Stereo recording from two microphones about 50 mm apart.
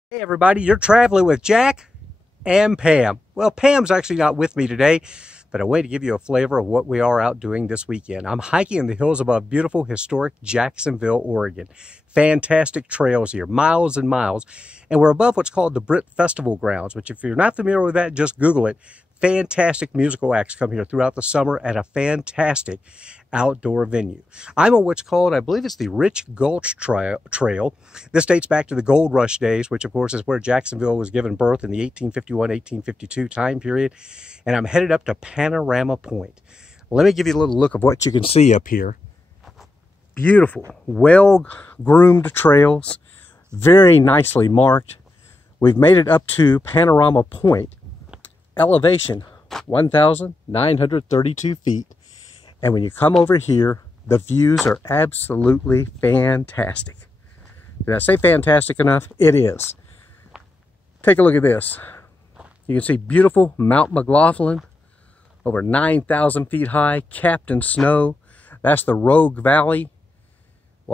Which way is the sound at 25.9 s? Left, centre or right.
Centre.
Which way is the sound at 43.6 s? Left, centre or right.
Left.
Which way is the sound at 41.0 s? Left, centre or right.
Left.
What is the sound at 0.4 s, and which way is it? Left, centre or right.
Speech, right.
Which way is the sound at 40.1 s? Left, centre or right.
Left.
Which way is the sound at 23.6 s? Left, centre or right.
Centre.